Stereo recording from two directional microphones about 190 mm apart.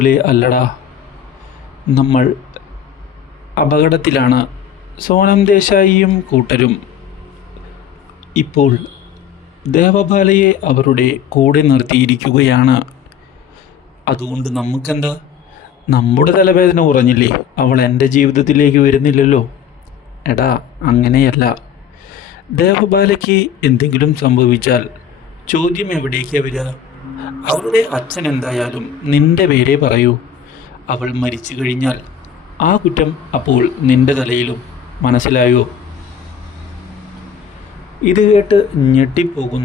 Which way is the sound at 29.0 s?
55° left (ahead or behind).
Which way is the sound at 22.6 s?
55° left (ahead or behind).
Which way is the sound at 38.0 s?
40° left (ahead or behind).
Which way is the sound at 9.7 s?
40° left (ahead or behind).